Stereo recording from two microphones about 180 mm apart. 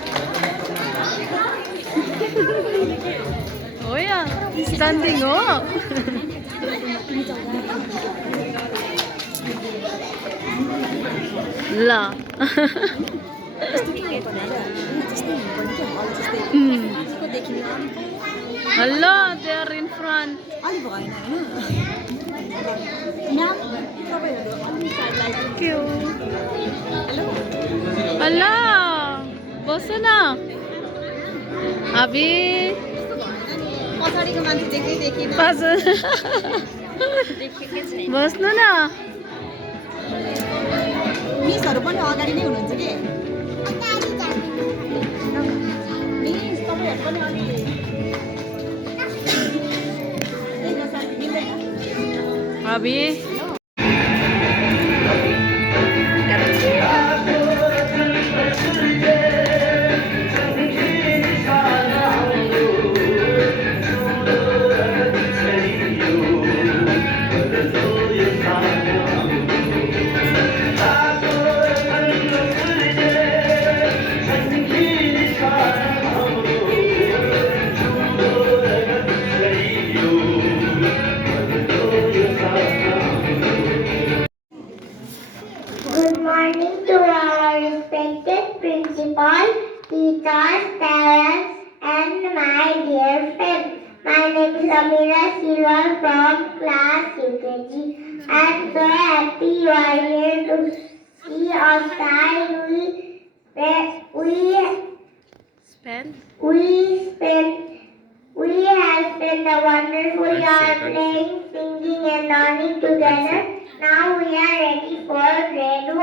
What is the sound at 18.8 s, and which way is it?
Speech, centre (ahead or behind).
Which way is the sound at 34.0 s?
75° left (ahead or behind).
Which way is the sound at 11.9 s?
Centre (ahead or behind).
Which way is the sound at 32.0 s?
25° left (ahead or behind).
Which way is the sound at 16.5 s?
Centre (ahead or behind).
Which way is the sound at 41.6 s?
10° left (ahead or behind).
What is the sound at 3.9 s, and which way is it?
Music, 5° left (ahead or behind).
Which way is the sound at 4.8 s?
15° left (ahead or behind).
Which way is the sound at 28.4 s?
Centre (ahead or behind).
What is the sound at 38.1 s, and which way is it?
A woman's voice, 10° left (ahead or behind).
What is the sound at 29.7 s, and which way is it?
Speech, 25° left (ahead or behind).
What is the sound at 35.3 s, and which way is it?
Speech, 15° left (ahead or behind).